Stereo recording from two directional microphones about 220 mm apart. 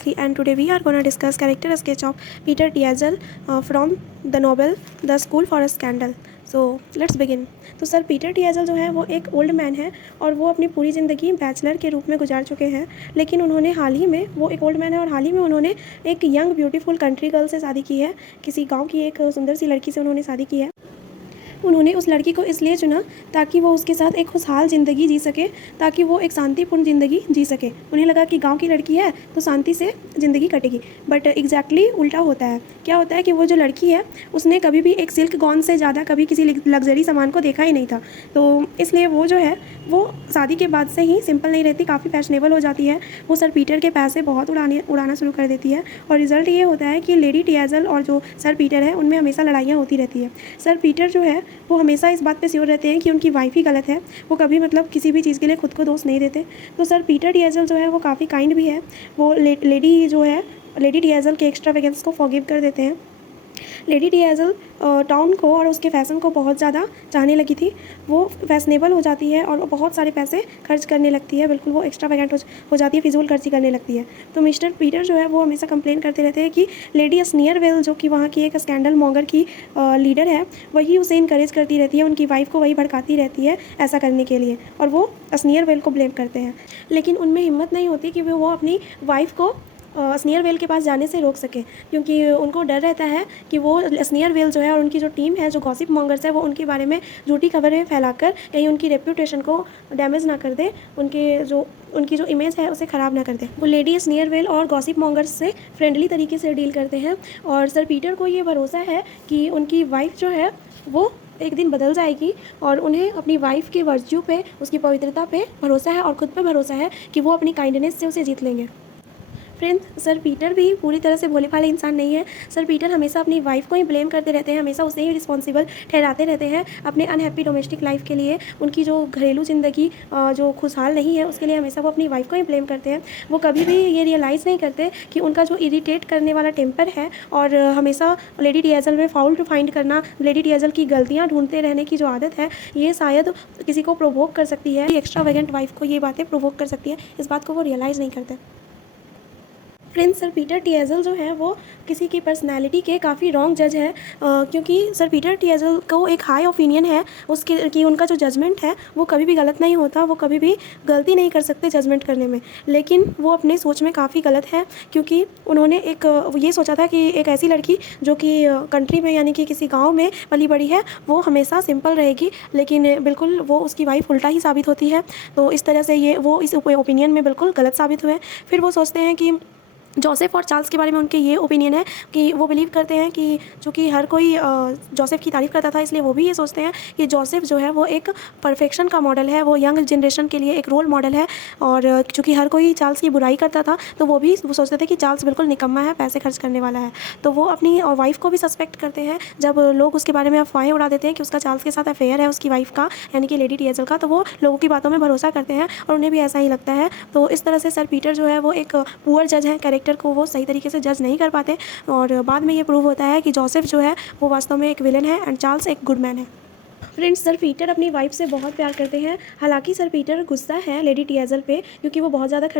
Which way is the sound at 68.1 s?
40° left (ahead or behind).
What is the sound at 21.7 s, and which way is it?
A woman's voice, 35° left (ahead or behind).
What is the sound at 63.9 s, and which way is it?
Speech, 40° left (ahead or behind).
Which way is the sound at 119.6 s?
30° left (ahead or behind).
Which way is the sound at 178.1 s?
45° left (ahead or behind).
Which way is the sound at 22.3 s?
35° left (ahead or behind).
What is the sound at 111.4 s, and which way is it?
A woman's voice, 35° left (ahead or behind).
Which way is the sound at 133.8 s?
40° left (ahead or behind).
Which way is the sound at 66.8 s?
40° left (ahead or behind).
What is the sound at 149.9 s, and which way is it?
A woman's voice, 40° left (ahead or behind).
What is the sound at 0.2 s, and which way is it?
A woman's voice, 50° left (ahead or behind).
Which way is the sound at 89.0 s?
35° left (ahead or behind).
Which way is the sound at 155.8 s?
45° left (ahead or behind).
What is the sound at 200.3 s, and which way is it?
A woman's voice, 50° left (ahead or behind).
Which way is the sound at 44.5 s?
45° left (ahead or behind).